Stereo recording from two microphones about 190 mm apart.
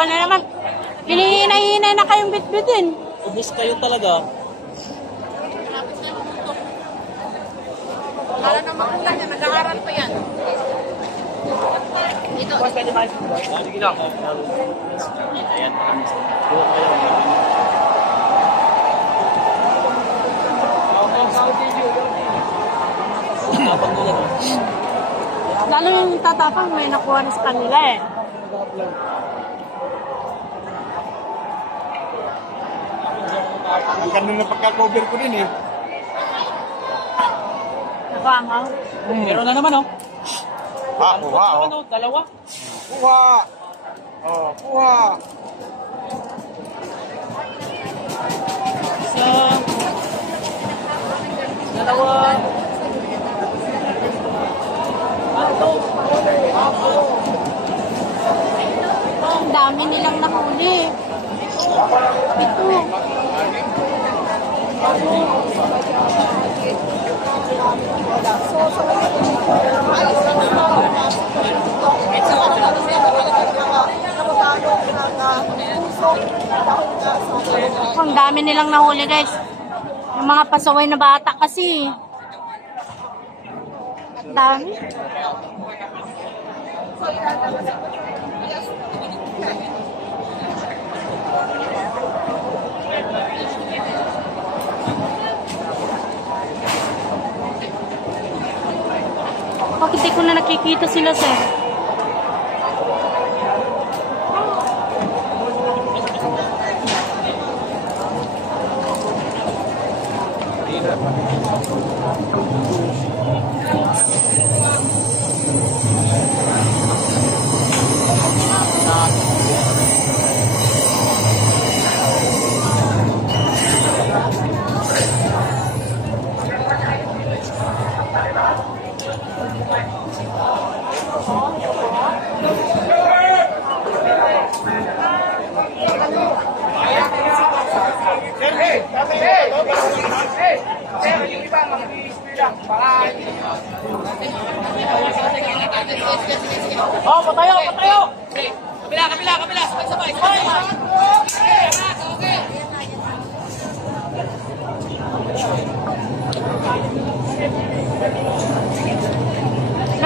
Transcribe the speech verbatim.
Ano naman, hinihinay-hinay na kayong bitbitin. Ubus kayo talaga. Para na makulang na, nag-aaral pa yan. Ito. Sige lang. Ayan. Lalo yung tatapang may nakuha na sa kanila eh. Ang ganda na pagka-cover ko din eh. Napangaw? Hmm. Meron na naman oh. Ah, kuha oh. Ano, dalawa? Kuha. Oh, kuha. Isa. Dalawa. Tatlo. Ang dami nilang nahuli. Ito. Ang dami nilang nahuli guys. Yung mga pasaway na bata kasi. Ang dami. Bakit di ko na nakikita sila, sir? Oh, patayo, patayo! Kabila, kabila, kabila! Sabay, sabay! Okay, okay!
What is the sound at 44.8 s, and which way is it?
Speech, 40° right (ahead or behind).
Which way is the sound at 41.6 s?
40° left (ahead or behind).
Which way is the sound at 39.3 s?
30° left (ahead or behind).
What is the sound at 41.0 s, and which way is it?
Speech, 40° right (ahead or behind).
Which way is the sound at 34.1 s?
40° right (ahead or behind).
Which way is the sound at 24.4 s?
50° right (ahead or behind).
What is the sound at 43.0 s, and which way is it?
Speech, 40° right (ahead or behind).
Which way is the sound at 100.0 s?
Centre (ahead or behind).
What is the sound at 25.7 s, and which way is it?
A woman's voice, 20° left (ahead or behind).